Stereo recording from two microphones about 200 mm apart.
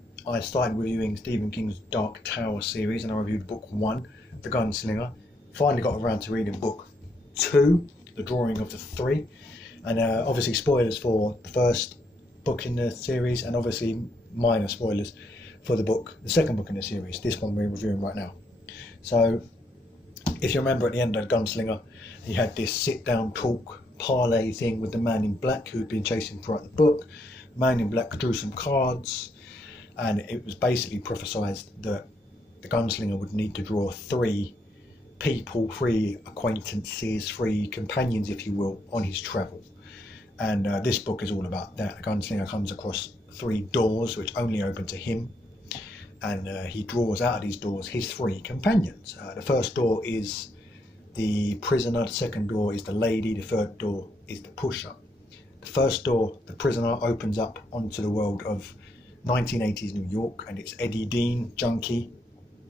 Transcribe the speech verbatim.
I started reviewing Stephen King's Dark Tower series, and I reviewed book one, The Gunslinger. Finally got around to reading book two, The Drawing of the Three, and uh, obviously spoilers for the first book in the series, and obviously minor spoilers for the book, the second book in the series, this one we're reviewing right now. So if you remember at the end of Gunslinger, he had this sit down talk parlay thing with the man in black who'd been chasing throughout the book. Man in black drew some cards, and it was basically prophesized that the gunslinger would need to draw three people, three acquaintances, three companions, if you will, on his travel. And uh, this book is all about that. The gunslinger comes across three doors which only open to him, and uh, he draws out of these doors his three companions. Uh, the first door is the prisoner, the second door is the lady, the third door is the pusher. The first door, the prisoner, opens up onto the world of nineteen eighties New York, and it's Eddie Dean, junkie,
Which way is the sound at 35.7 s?
60° left (ahead or behind).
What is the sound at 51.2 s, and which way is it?
Speech, 60° left (ahead or behind).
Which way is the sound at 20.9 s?
60° left (ahead or behind).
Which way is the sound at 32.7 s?
60° left (ahead or behind).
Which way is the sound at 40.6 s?
55° left (ahead or behind).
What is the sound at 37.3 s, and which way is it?
Speech, 60° left (ahead or behind).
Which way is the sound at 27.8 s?
60° left (ahead or behind).